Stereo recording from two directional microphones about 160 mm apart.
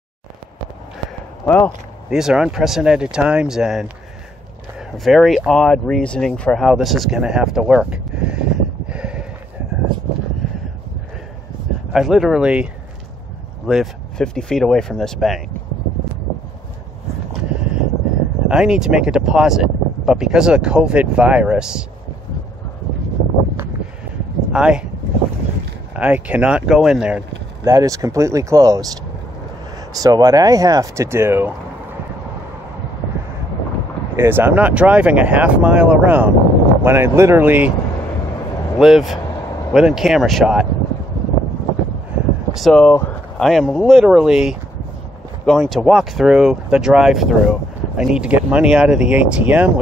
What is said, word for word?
Well, these are unprecedented times and very odd reasoning for how this is going to have to work. I literally live fifty feet away from this bank. I need to make a deposit, but because of the COVID virus, I I cannot go in there. That is completely closed. So what I have to do is I'm not driving a half mile around when I literally live within camera shot. So I am literally going to walk through the drive-through. I need to get money out of the A T M,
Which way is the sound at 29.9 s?
25° right (ahead or behind).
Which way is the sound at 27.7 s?
20° right (ahead or behind).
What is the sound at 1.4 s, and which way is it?
Speech, 15° left (ahead or behind).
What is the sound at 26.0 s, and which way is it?
Speech, 10° right (ahead or behind).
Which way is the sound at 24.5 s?
5° right (ahead or behind).